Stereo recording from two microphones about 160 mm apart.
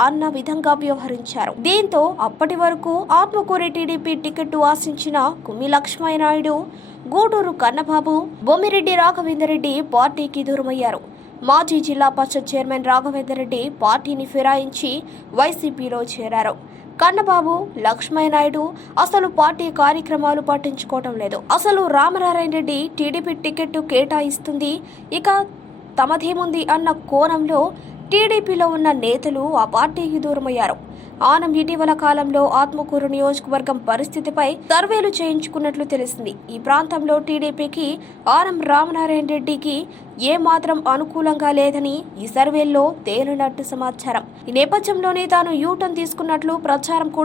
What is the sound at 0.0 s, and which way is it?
A woman's voice, 20° right (ahead or behind).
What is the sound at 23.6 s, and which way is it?
A woman's voice, 15° right (ahead or behind).